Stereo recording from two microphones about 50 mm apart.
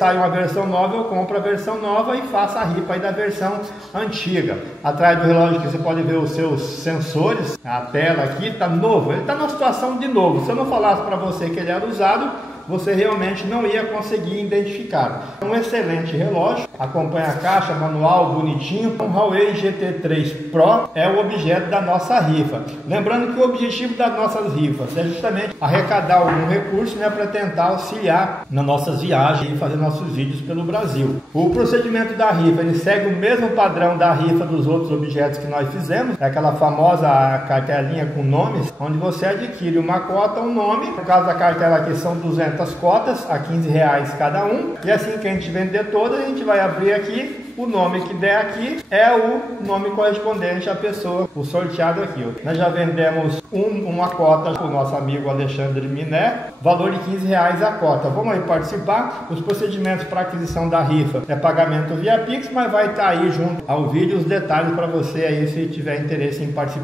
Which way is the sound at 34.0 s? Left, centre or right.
Centre.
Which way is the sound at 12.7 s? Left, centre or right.
Centre.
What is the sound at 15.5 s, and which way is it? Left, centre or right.
A man's voice, centre.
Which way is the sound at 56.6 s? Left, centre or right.
Centre.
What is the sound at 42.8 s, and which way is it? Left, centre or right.
A man's voice, centre.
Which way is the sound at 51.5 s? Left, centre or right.
Centre.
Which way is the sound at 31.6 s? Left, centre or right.
Centre.